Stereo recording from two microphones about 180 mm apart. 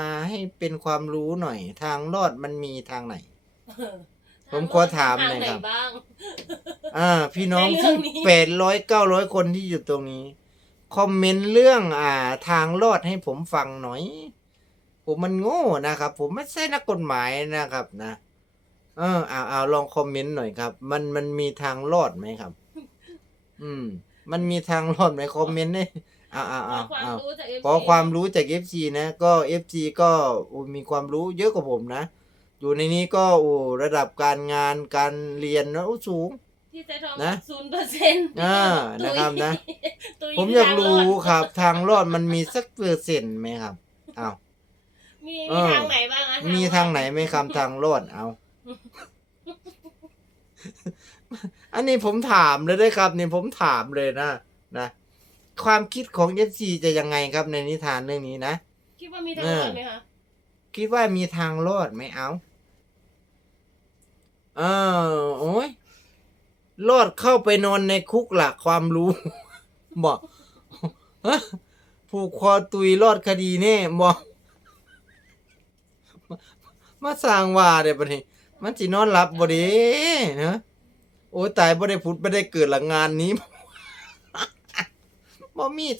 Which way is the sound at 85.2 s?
Centre (ahead or behind).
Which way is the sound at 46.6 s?
Centre (ahead or behind).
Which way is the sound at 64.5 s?
5° right (ahead or behind).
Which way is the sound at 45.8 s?
45° right (ahead or behind).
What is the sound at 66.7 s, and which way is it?
Speech, centre (ahead or behind).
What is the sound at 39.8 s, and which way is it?
Speech, 45° right (ahead or behind).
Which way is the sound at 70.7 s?
Centre (ahead or behind).